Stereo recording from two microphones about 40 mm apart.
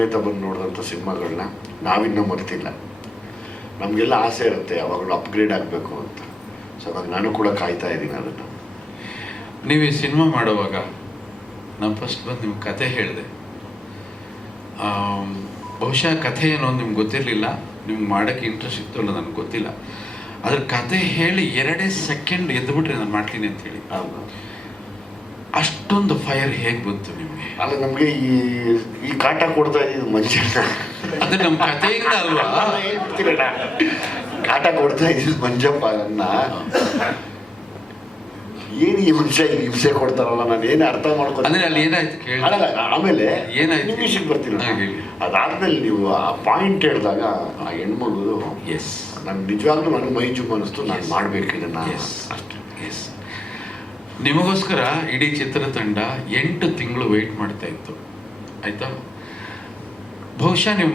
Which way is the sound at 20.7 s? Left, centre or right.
Left.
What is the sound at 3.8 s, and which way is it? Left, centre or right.
A man's voice, left.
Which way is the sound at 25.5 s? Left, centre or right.
Left.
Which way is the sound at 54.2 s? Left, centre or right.
Left.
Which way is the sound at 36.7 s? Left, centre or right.
Centre.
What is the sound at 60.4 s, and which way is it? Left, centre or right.
A man's voice, left.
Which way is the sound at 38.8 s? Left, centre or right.
Left.